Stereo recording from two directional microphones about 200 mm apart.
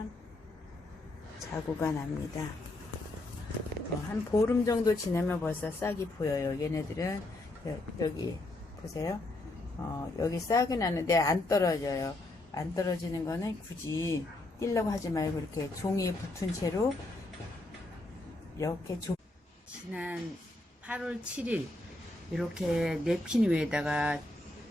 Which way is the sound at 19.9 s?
5° right (ahead or behind).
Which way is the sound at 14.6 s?
15° left (ahead or behind).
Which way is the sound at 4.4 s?
15° left (ahead or behind).